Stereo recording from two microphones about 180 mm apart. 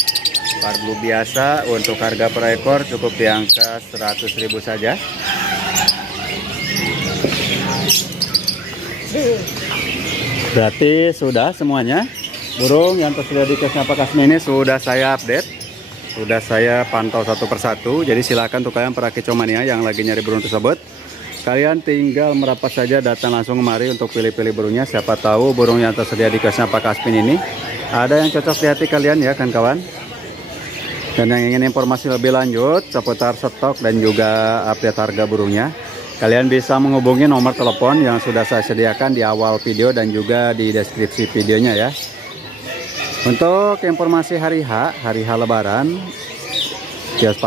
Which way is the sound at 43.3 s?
20° right (ahead or behind).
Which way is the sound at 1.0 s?
10° right (ahead or behind).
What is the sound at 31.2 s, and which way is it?
Speech, 15° right (ahead or behind).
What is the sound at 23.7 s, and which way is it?
Speech, 30° right (ahead or behind).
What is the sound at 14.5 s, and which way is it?
Speech, 10° left (ahead or behind).